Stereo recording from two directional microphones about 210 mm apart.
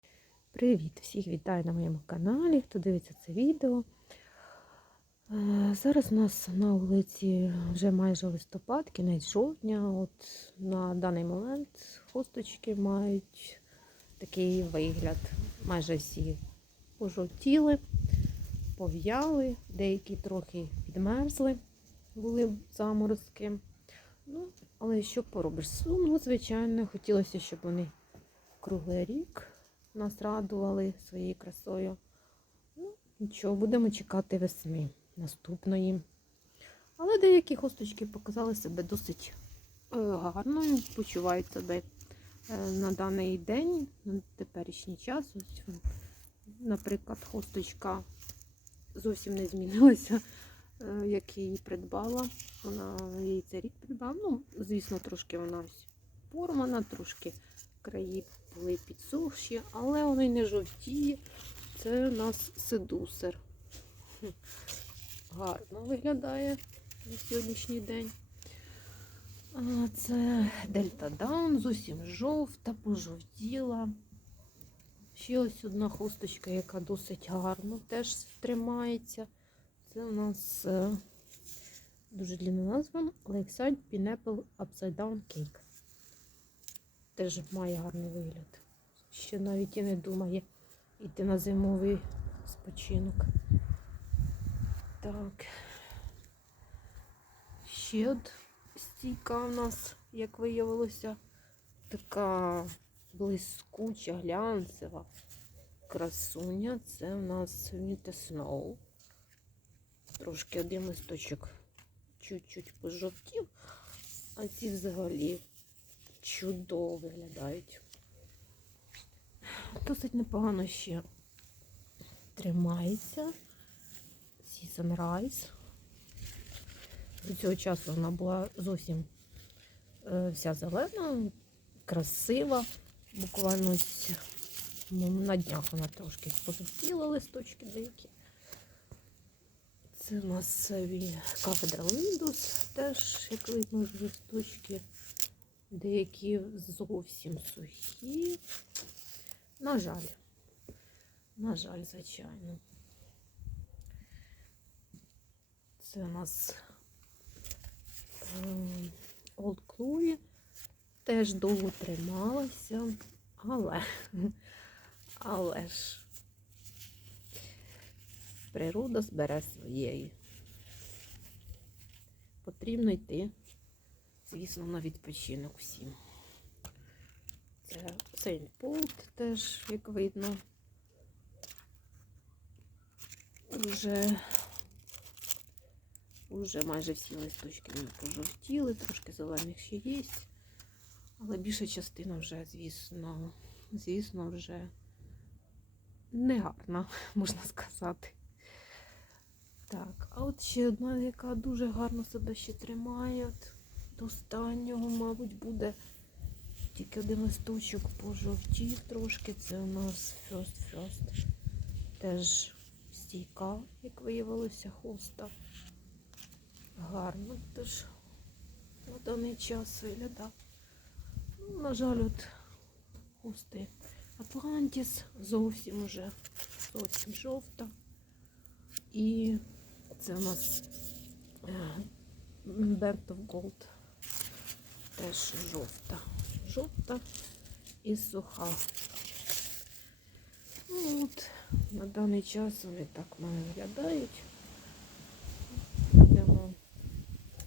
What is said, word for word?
Привіт! Всіх вітаю на моєму каналі, хто дивиться це відео. Зараз у нас на вулиці вже майже листопад, кінець жовтня. От на даний момент хусточки мають такий вигляд. Майже всі пожовтіли, пов'яли, деякі трохи підмерзли, були заморозки. Ну, але що поробиш? Сумно, звичайно, хотілося, щоб вони круглий рік нас радували своєю красою. Ну, нічого, будемо чекати весни наступної. Але деякі хусточки показали себе досить гарно, почувають себе на даний день, на теперішній час. Ось, наприклад, хусточка зовсім не змінилася, як її придбала. Вона її це рік придбала. Ну, звісно, трошки вона порвана, трошки краї були підсохші, але вони не жовті. Це у нас седусер. Гарно виглядає на сьогоднішній день. А це Дельта Даун, зовсім жовта, пожовтіла. Ще ось одна хусточка, яка досить гарно теж тримається. Це у нас дуже длинна назва Lakeside Pineapple Upside Down Cake. Теж має гарний вигляд. Ще навіть і не думає йти на зимовий спочинок. Так. Ще от стійка у нас, як виявилося, така блискуча, глянцева красуня. Це у нас Winter Snow. Трошки один листочок чуть-чуть пожовтів, а ці взагалі чудово виглядають. Досить непогано ще тримається Sunrise. До цього часу вона була зовсім вся зелена, красива. Буквально на днях вона трошки пожовтіла, листочки деякі. Це у нас Cathedral Windows, теж, як видно, листочки деякі зовсім сухі. На жаль, на жаль, звичайно. Це у нас Old Chloe, теж довго трималася, але, але ж природа збере своєї. Потрібно йти, звісно, на відпочинок всім. Це Сейнт Пол теж, як видно, вже, вже майже всі листочки не пожовтіли, трошки зелених ще є, але більша частина вже, звісно, звісно, вже негарна, можна сказати. Так, а от ще одна, яка дуже гарно себе ще тримає. От до останнього, мабуть, буде тільки один листочок пожовтів трошки. Це у нас First First. Теж стійка, як виявилося, хуста. Гарно теж на даний час виглядає. Ну, на жаль, от хусти Атлантіс зовсім уже, зовсім жовта. І це у нас Bent of Gold. Теж жовта. Жовта і суха. Ну, от, на даний час вони так в мене виглядають. Будемо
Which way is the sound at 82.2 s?
10° left (ahead or behind).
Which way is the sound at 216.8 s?
15° left (ahead or behind).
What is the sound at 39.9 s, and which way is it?
Speech, 5° left (ahead or behind).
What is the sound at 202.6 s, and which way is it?
Speech, 15° left (ahead or behind).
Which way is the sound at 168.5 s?
10° left (ahead or behind).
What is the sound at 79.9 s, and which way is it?
Speech, 20° left (ahead or behind).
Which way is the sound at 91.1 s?
5° left (ahead or behind).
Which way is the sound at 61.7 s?
20° left (ahead or behind).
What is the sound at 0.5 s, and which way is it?
Speech, 5° left (ahead or behind).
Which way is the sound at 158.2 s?
5° left (ahead or behind).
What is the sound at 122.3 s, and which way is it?
Speech, 15° left (ahead or behind).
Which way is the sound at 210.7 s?
20° left (ahead or behind).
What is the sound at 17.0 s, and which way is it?
Speech, 15° left (ahead or behind).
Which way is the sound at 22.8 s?
10° left (ahead or behind).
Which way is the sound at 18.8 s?
10° left (ahead or behind).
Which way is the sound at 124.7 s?
15° left (ahead or behind).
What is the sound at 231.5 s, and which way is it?
Speech, 20° left (ahead or behind).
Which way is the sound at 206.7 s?
10° left (ahead or behind).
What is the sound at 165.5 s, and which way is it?
Speech, 10° left (ahead or behind).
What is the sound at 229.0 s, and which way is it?
Speech, 10° left (ahead or behind).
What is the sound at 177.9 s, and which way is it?
Speech, 30° left (ahead or behind).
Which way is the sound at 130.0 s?
15° left (ahead or behind).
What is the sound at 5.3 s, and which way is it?
Speech, 10° left (ahead or behind).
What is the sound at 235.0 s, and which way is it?
Speech, 15° left (ahead or behind).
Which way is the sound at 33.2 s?
10° left (ahead or behind).